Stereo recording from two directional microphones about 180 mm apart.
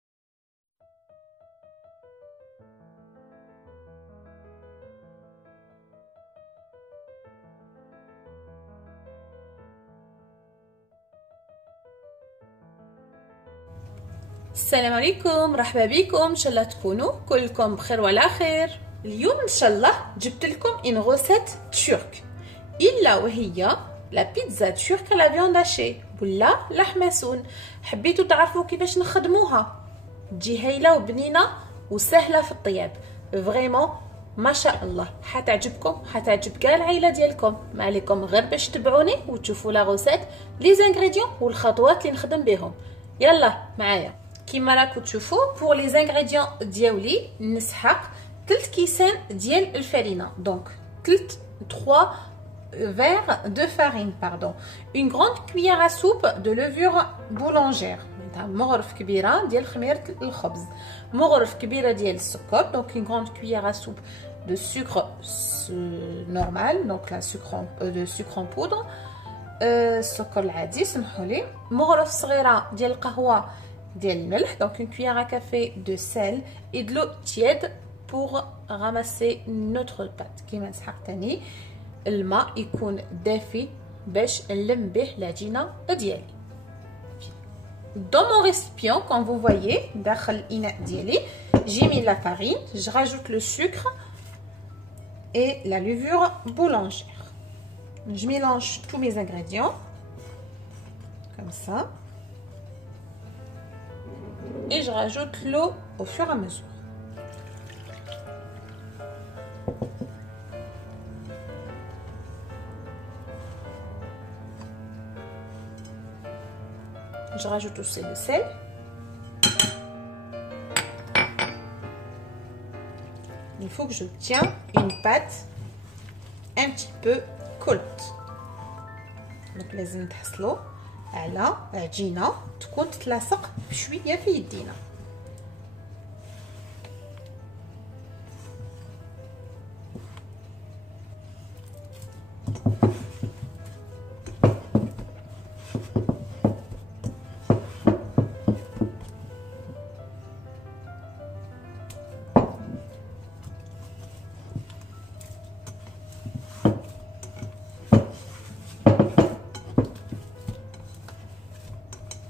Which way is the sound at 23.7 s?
40° right (ahead or behind).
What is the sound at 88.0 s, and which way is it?
A woman's voice, 30° right (ahead or behind).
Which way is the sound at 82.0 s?
35° right (ahead or behind).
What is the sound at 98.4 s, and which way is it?
A woman's voice, 35° right (ahead or behind).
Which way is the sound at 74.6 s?
35° right (ahead or behind).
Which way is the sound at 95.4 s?
35° right (ahead or behind).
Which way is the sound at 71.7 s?
35° right (ahead or behind).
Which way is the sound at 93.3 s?
35° right (ahead or behind).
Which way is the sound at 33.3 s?
35° right (ahead or behind).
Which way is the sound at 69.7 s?
25° right (ahead or behind).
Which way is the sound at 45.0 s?
30° right (ahead or behind).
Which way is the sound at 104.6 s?
30° right (ahead or behind).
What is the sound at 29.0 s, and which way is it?
A woman's voice, 35° right (ahead or behind).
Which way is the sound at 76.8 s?
30° right (ahead or behind).